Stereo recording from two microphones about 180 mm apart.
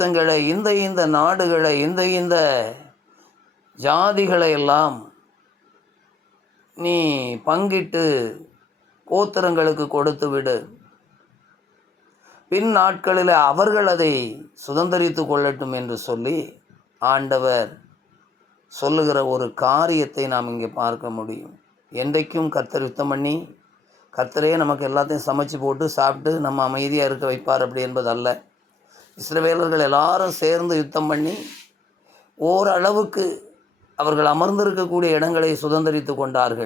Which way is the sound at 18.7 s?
15° right (ahead or behind).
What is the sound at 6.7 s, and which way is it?
A man's voice, 10° right (ahead or behind).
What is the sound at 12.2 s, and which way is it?
A man's voice, 10° right (ahead or behind).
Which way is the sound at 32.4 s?
15° right (ahead or behind).